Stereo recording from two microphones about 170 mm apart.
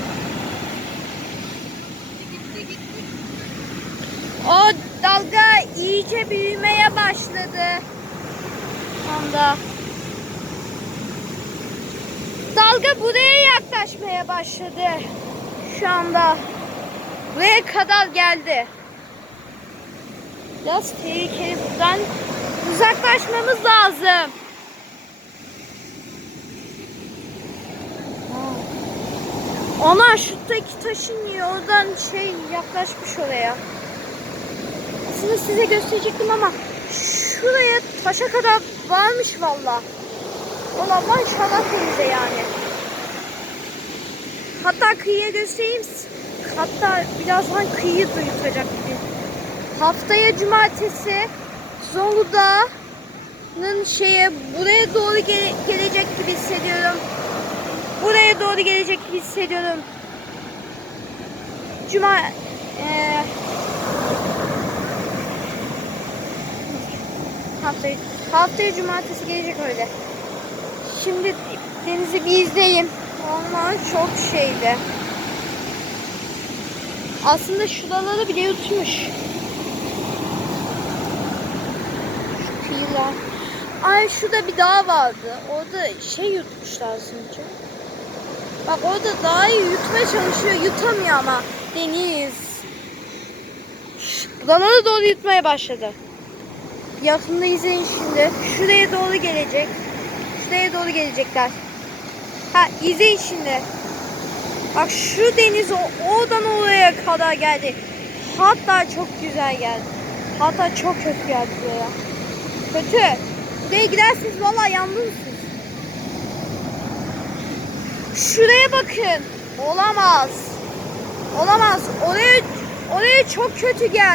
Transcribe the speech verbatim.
O dalga iyice büyümeye başladı. Anda. Dalga buraya yaklaşmaya başladı. Şu anda. Buraya kadar geldi. Biraz tehlikeli, buradan uzaklaşmamız lazım. Ona şuradaki taşın yiyor. Oradan şey yaklaşmış oraya. Aslında size gösterecektim ama şuraya taşa kadar varmış valla. Valla maşallah temize yani. Hatta kıyıya göstereyim. Hatta birazdan kıyıyı duyutacak gibi. Haftaya cumartesi Zonguldak'ın şeye buraya doğru gele gelecek gibi hissediyorum. Buraya doğru gelecek gibi hissediyorum. Cuma ee, haftaya, haftaya cumartesi gelecek öyle. Şimdi denizi bir izleyeyim. Onlar çok şeydi. Aslında şuraları bile yutmuş. Şu kıyılar. Ay şurada bir dağ vardı. Orada şey yutmuşlar aslında. Bak orada dağı yutmaya çalışıyor. Yutamıyor ama. Deniz. Buralara doğru yutmaya başladı. Yakında izleyin şimdi. Şuraya doğru gelecek. Şuraya doğru gelecekler. Ha izleyin şimdi. Bak şu deniz o, oradan oraya kadar geldi. Hatta çok güzel geldi. Hatta çok kötü geldi buraya. Kötü. Buraya gidersiniz vallahi yandınız siz. Şuraya bakın. Olamaz. Olamaz. Oraya oraya çok kötü geldi.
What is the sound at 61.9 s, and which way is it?
Speech, 10° right (ahead or behind).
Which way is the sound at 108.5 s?
5° left (ahead or behind).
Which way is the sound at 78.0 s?
Centre (ahead or behind).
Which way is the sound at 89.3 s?
25° right (ahead or behind).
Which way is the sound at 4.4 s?
30° right (ahead or behind).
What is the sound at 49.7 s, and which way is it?
A child's voice, 20° right (ahead or behind).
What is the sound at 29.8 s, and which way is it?
Speech, 10° right (ahead or behind).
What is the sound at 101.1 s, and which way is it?
Speech, 15° left (ahead or behind).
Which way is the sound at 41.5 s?
15° right (ahead or behind).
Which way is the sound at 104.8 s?
5° left (ahead or behind).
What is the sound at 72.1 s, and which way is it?
A child's voice, 20° right (ahead or behind).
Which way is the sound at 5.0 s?
15° right (ahead or behind).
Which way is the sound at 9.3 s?
10° right (ahead or behind).